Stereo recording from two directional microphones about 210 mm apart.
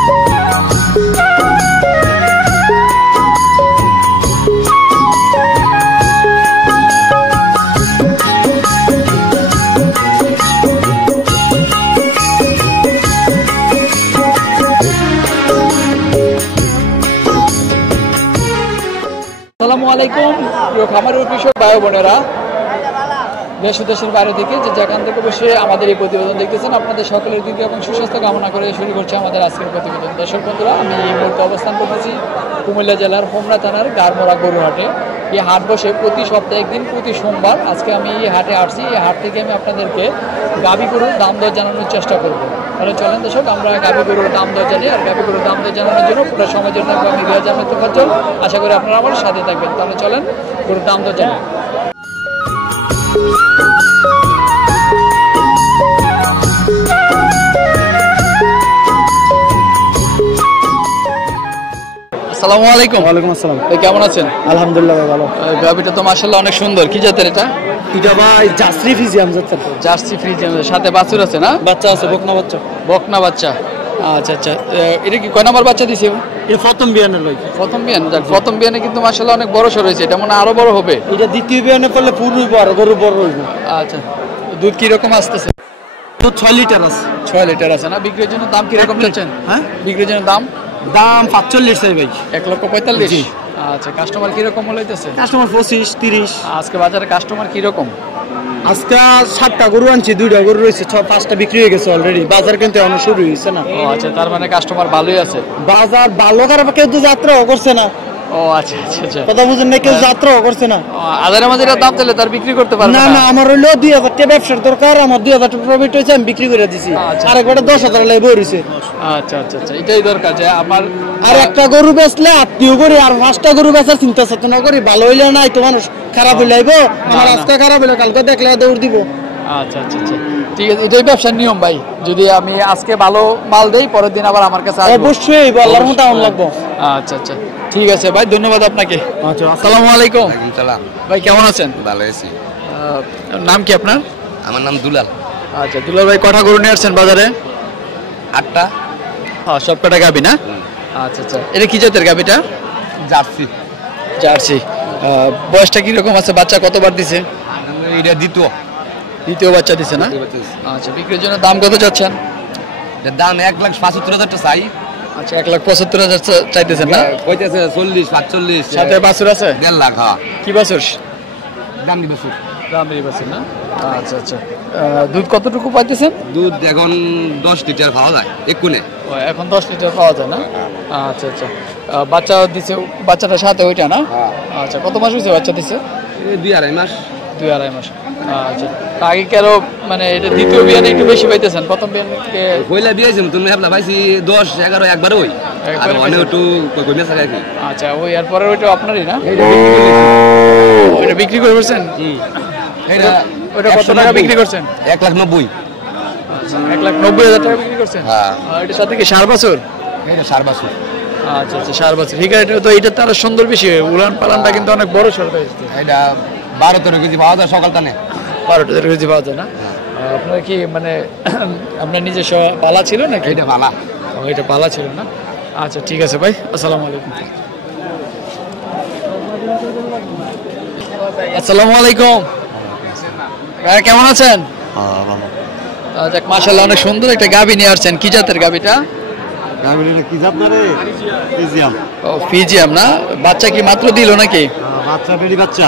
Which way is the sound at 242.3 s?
45° right (ahead or behind).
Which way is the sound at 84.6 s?
30° right (ahead or behind).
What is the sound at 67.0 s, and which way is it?
A man's voice, 30° right (ahead or behind).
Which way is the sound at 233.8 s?
75° right (ahead or behind).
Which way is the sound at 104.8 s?
5° right (ahead or behind).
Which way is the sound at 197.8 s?
Centre (ahead or behind).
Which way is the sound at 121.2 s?
25° right (ahead or behind).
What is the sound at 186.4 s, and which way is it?
A man's voice, 65° right (ahead or behind).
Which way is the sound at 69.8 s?
15° left (ahead or behind).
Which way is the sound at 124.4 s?
45° right (ahead or behind).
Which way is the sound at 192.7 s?
70° right (ahead or behind).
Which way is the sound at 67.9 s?
55° right (ahead or behind).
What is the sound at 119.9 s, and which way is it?
Speech, 25° left (ahead or behind).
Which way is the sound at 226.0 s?
65° right (ahead or behind).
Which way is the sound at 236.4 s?
45° right (ahead or behind).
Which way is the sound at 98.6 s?
65° right (ahead or behind).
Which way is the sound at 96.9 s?
10° left (ahead or behind).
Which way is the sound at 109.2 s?
35° right (ahead or behind).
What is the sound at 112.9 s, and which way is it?
A man's voice, 40° right (ahead or behind).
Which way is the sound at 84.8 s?
50° right (ahead or behind).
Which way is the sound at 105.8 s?
50° right (ahead or behind).